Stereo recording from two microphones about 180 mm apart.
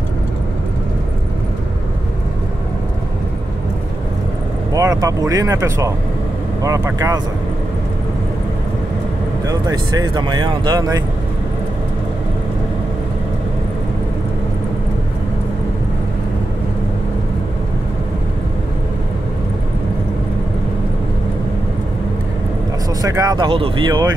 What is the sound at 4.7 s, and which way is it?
Speech, 20° right (ahead or behind).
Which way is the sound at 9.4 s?
20° right (ahead or behind).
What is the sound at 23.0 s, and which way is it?
Speech, 20° right (ahead or behind).